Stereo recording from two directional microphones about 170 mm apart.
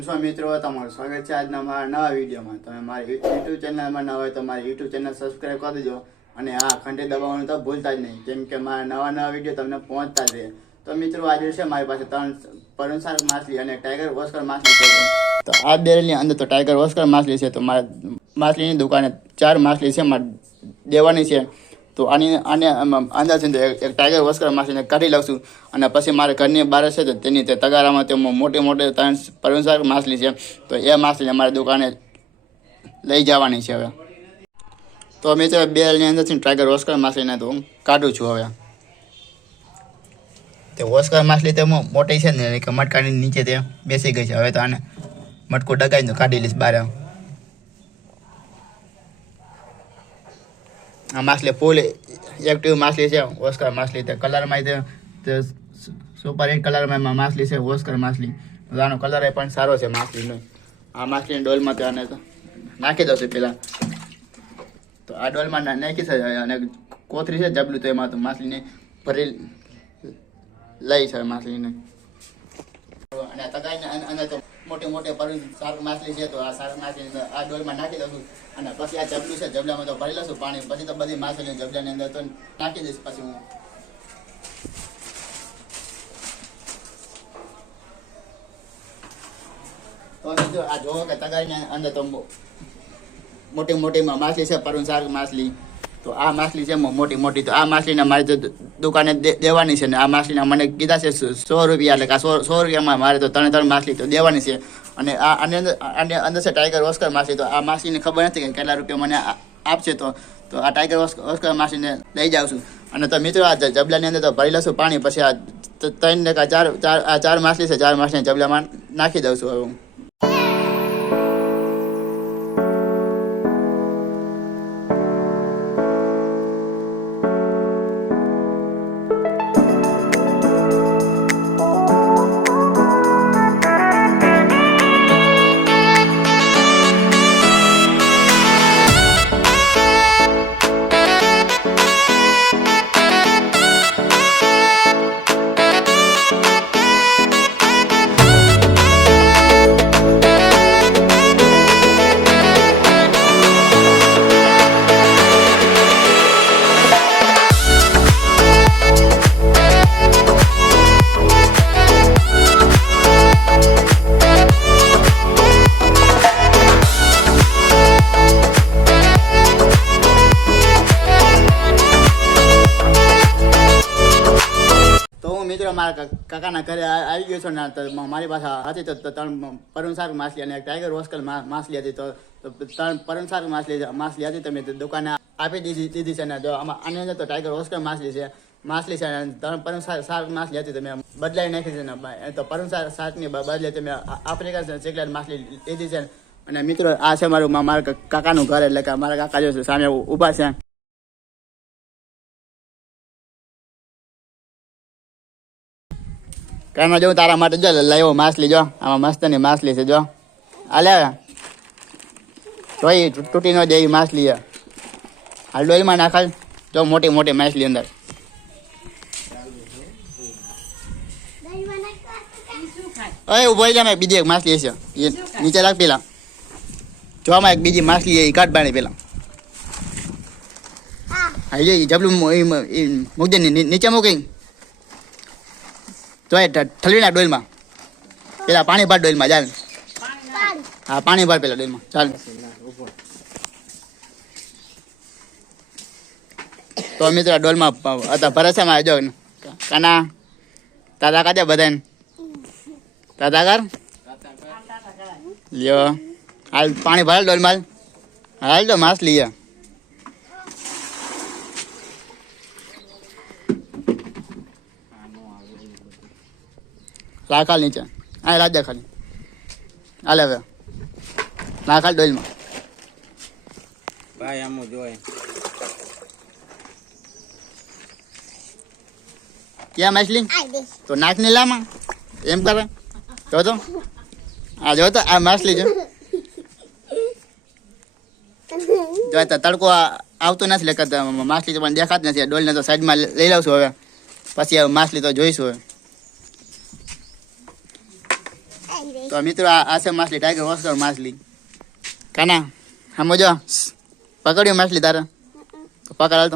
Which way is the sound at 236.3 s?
5° left (ahead or behind).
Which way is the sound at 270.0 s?
15° left (ahead or behind).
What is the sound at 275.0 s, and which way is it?
Water, 20° left (ahead or behind).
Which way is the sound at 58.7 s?
10° left (ahead or behind).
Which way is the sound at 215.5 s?
5° right (ahead or behind).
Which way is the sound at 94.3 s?
15° left (ahead or behind).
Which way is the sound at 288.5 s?
30° left (ahead or behind).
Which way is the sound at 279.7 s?
5° left (ahead or behind).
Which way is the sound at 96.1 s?
10° right (ahead or behind).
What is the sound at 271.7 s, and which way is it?
Speech, 10° left (ahead or behind).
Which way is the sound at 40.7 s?
Centre (ahead or behind).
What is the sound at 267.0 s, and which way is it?
A man's voice, 10° left (ahead or behind).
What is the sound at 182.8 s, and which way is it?
Speech, centre (ahead or behind).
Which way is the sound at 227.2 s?
5° left (ahead or behind).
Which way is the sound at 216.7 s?
5° left (ahead or behind).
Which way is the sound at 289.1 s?
5° left (ahead or behind).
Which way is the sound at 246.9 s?
Centre (ahead or behind).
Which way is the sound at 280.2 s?
25° left (ahead or behind).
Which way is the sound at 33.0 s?
Centre (ahead or behind).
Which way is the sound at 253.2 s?
5° left (ahead or behind).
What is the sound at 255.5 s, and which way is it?
Speech, centre (ahead or behind).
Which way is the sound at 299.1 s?
5° left (ahead or behind).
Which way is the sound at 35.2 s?
5° right (ahead or behind).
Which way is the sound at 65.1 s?
10° left (ahead or behind).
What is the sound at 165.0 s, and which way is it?
Music, centre (ahead or behind).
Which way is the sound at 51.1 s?
5° left (ahead or behind).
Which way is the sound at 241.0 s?
5° left (ahead or behind).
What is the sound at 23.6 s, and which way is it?
A man's voice, centre (ahead or behind).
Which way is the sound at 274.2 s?
70° right (ahead or behind).